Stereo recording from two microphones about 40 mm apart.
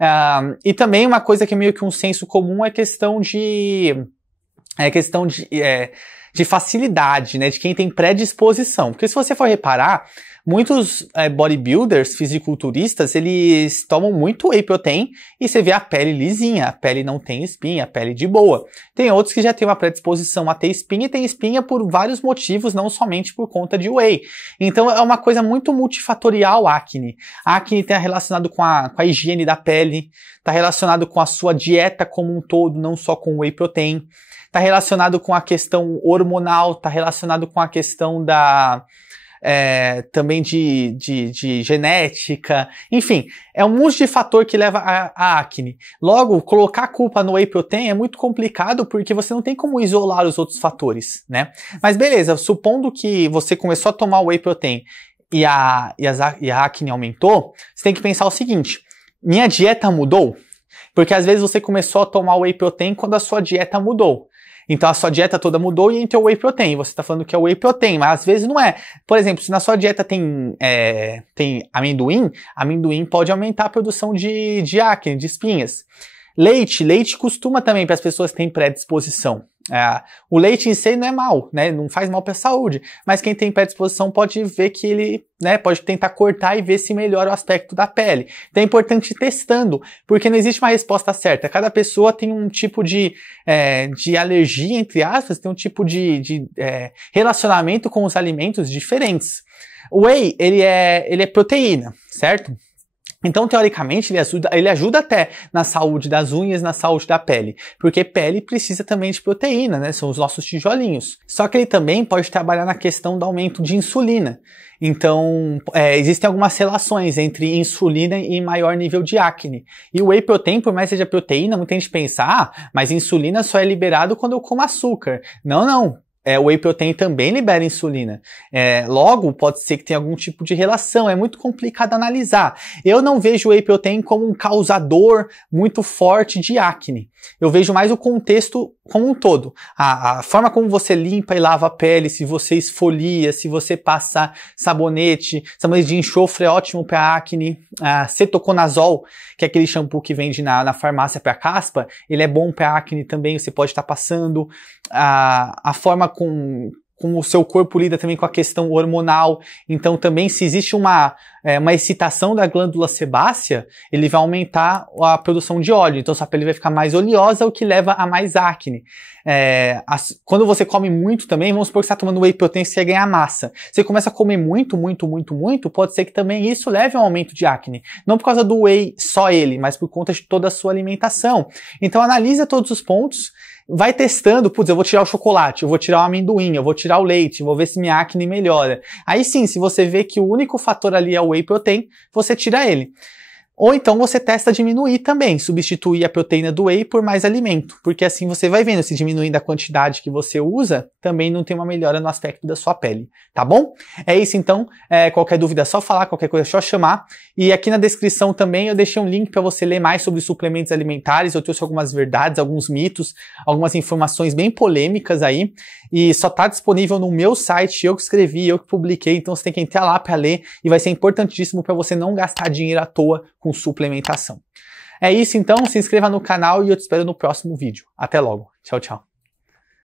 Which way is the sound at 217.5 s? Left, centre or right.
Right.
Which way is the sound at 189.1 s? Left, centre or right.
Right.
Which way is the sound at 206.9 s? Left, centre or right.
Right.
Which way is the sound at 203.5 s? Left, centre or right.
Right.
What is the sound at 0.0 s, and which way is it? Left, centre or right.
Speech, right.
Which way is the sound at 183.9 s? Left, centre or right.
Right.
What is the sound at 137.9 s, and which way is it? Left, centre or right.
Speech, right.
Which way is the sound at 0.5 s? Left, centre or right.
Right.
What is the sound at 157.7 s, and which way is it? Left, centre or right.
Speech, right.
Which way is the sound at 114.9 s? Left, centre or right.
Right.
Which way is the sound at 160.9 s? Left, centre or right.
Right.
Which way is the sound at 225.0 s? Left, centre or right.
Right.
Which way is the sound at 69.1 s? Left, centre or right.
Right.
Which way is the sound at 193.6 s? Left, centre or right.
Right.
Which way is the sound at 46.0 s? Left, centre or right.
Right.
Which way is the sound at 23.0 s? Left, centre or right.
Right.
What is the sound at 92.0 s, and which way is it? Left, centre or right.
Speech, right.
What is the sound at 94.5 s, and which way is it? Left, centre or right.
Speech, right.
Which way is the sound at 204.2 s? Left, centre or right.
Right.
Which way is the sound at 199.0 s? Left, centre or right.
Right.